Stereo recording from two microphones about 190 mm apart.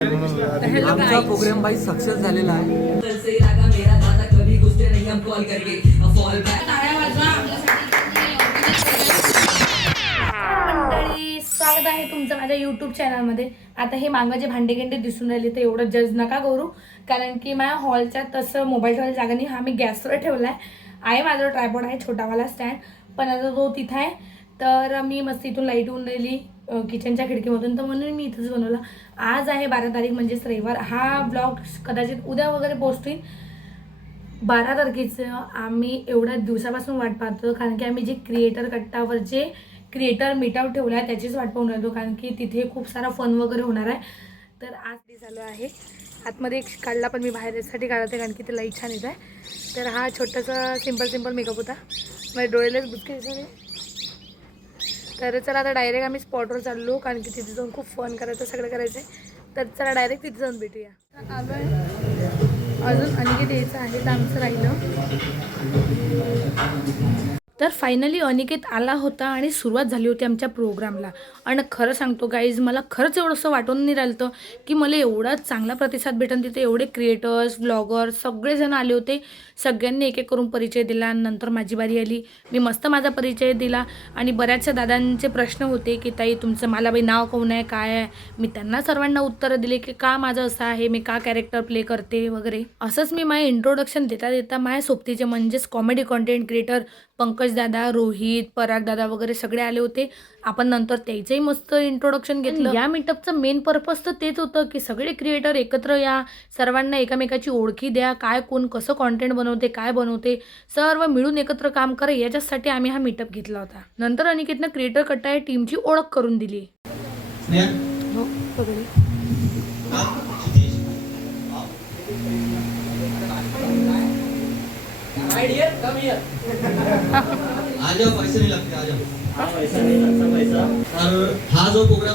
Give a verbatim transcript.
आमचा प्रोग्राम बाई सक्सेस झालेला आहे. स्वागत आहे तुमचं माझ्या यूट्यूब चॅनलमध्ये. आता हे मागं जे भांडे गेंडे दिसून राहिले तर एवढं जज नका करू, कारण की माझ्या हॉलच्या तसं मोबाईल ठेवायला जागा नाही. हा मी गॅसवर ठेवला आहे. आहे माझा ट्रायपॉड आहे छोटावाला स्टँड, पण आता तो तिथं आहे. तर मी मस्त इथून लाईट होऊन राहिली किचनच्या खिडकीमधून, तर म्हणून मी इथंच बनवला. आज आहे बारा तारीख म्हणजेच रविवार. हा ब्लॉग कदाचित उद्या वगैरे पोस्ट होईल. बारा तारखेचं आम्ही एवढ्या दिवसापासून वाट पाहतो, कारण की आम्ही जे क्रिएटर कट्टावर जे क्रिएटर मीटआउट ठेवला आहे त्याचीच वाट पाहून राहतो, कारण की तिथे खूप सारा फन वगैरे होणार आहे. तर आज झालो आहे. आतमध्ये एक काढला, पण मी बाहेर यासाठी काढते कारण की ते लाईट छान येत आहे. तर हा छोटासा सिंपल सिंपल मेकअप होता. माझ्या डोळ्यालाच बुचके दिसले. तर चला आता डायरेक्ट आम्ही स्पॉटवर चाललो, कारण की तिथे जाऊन खूप फन करायचं, सगळं करायचं आहे. तर चला डायरेक्ट तिथे जाऊन भेटूया. आलो आहे अजून अनिकेत यायचं आहे, तर आमचं राहिलं. तर फायनली अनिकेत आला होता आणि सुरुवात झाली होती आमच्या प्रोग्रामला. आणि खरं सांगतो गाईज, मला खरंच एवढंसं वाटून नाही राहिलं की मला एवढा चांगला प्रतिसाद भेटन. तिथे एवढे क्रिएटर्स व्लॉगर्स सगळेजण आले होते. सगळ्यांनी एक एक करून परिचय दिला. नंतर माझी बारी आली. मी मस्त माझा परिचय दिला आणि बऱ्याचशा दादांचे प्रश्न होते की ताई तुमचं मला बाई नाव कोण आहे, काय आहे. मी त्यांना सर्वांना उत्तरं दिले की का माझं असं आहे, मी का कॅरेक्टर प्ले करते वगैरे. असंच मी माझे इंट्रोडक्शन देता देता माझ्या सोबतीचे म्हणजेच कॉमेडी कॉन्टेंट क्रिएटर पंकज दादा, रोहित, पराग दादा वगैरे सगळे आले होते. आपण नंतर त्याचंही मस्त इंट्रोडक्शन घेतलं. या मीटअपचं मेन पर्पज तर तेच होतं की सगळे क्रिएटर एकत्र या, सर्वांना एकामेकाची ओळखी द्या, काय कोण कसं कॉन्टेंट बनवते, काय बनवते, सर्व मिळून एकत्र काम करा, याच्यासाठी आम्ही हा मीटअप घेतला होता. नंतर अनिकेतनं क्रिएटर कट्टा या टीमची ओळख करून दिली. आ जाओ, पैसे नहीं लगते, आ जाओ. हाँ पैसा नहीं लगता पैसा. और हा जो प्रोग्राम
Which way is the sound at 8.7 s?
Centre (ahead or behind).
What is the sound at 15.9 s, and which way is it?
A woman's voice, 5° left (ahead or behind).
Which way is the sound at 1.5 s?
15° left (ahead or behind).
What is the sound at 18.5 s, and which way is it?
A woman's voice, 5° left (ahead or behind).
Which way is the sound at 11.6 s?
Centre (ahead or behind).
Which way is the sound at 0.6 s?
55° left (ahead or behind).